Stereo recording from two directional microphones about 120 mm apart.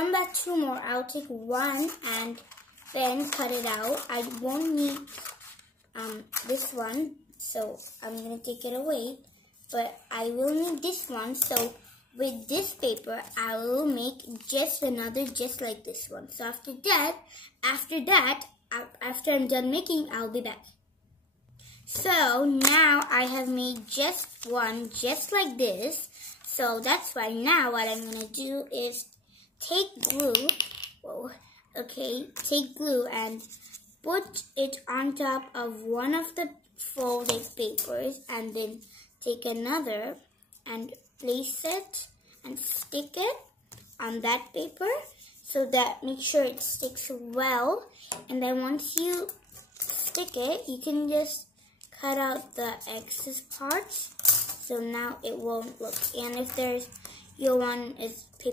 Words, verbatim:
Come back two more. I'll take one and then cut it out. I won't need um, this one, so I'm going to take it away. But I will need this one, so with this paper, I will make just another just like this one. So after that, after that, after I'm done making, I'll be back. So now I have made just one just like this. So that's why now what I'm going to do is take glue. Whoa, okay, take glue and put it on top of one of the folded papers and then take another and place it and stick it on that paper so that make sure it sticks well. And then once you stick it, you can just cut out the excess parts so now it won't look. And if there's your one is paper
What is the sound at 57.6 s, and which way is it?
A woman's voice, 45° left (ahead or behind).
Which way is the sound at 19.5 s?
45° left (ahead or behind).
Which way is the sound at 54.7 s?
40° left (ahead or behind).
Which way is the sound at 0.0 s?
35° left (ahead or behind).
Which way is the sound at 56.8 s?
45° left (ahead or behind).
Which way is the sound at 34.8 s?
15° left (ahead or behind).